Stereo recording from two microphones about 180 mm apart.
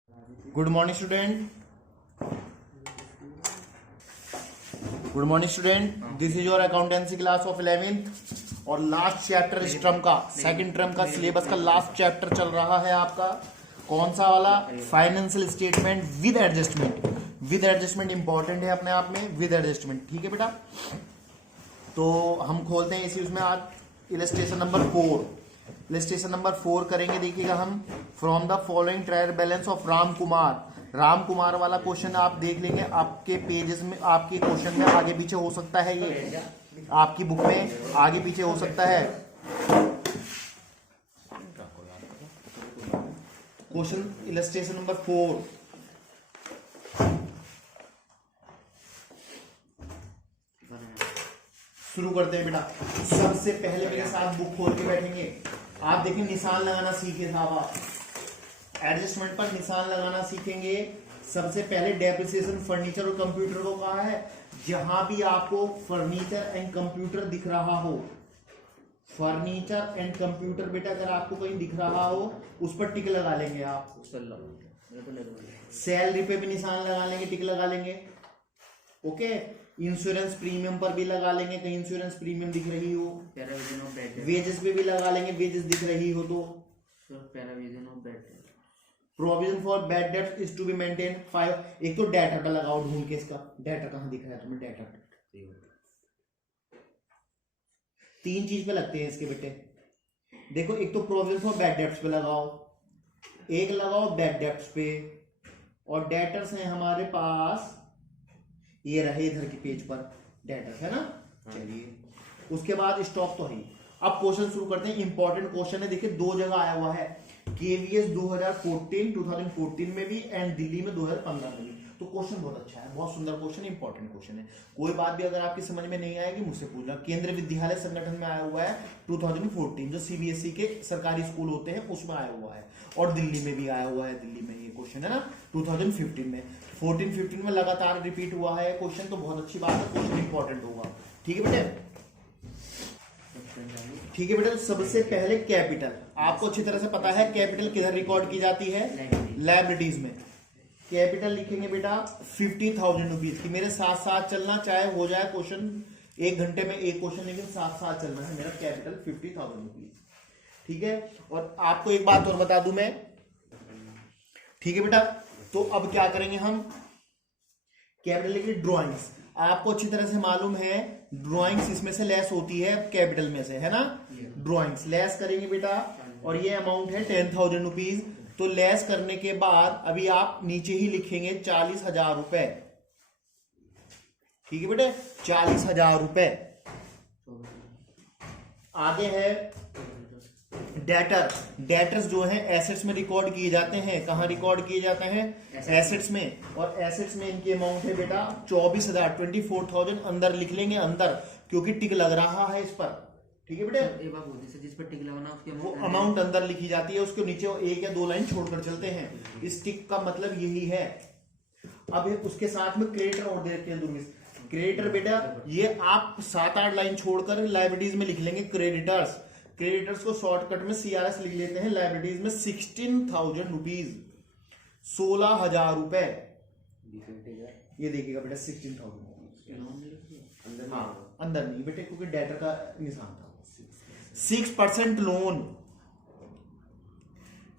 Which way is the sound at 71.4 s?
45° right (ahead or behind).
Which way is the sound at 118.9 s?
55° right (ahead or behind).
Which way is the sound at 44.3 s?
40° right (ahead or behind).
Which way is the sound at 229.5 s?
40° right (ahead or behind).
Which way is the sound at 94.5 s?
40° right (ahead or behind).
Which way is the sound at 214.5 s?
40° right (ahead or behind).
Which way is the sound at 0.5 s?
40° right (ahead or behind).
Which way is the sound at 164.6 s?
55° right (ahead or behind).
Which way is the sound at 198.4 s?
40° right (ahead or behind).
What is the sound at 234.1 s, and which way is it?
Speech, 40° right (ahead or behind).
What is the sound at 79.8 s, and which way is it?
A man's voice, 40° right (ahead or behind).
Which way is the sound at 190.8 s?
40° right (ahead or behind).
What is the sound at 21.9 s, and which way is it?
Speech, 30° right (ahead or behind).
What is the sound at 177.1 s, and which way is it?
Speech, 45° right (ahead or behind).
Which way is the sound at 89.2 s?
40° right (ahead or behind).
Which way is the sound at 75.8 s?
40° right (ahead or behind).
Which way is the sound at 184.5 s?
40° right (ahead or behind).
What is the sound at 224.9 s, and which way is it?
Speech, 40° right (ahead or behind).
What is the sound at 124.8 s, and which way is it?
Speech, 45° right (ahead or behind).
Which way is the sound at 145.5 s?
40° right (ahead or behind).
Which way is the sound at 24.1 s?
25° right (ahead or behind).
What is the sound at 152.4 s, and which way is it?
Speech, 40° right (ahead or behind).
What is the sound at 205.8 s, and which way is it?
Speech, 40° right (ahead or behind).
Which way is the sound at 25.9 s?
25° right (ahead or behind).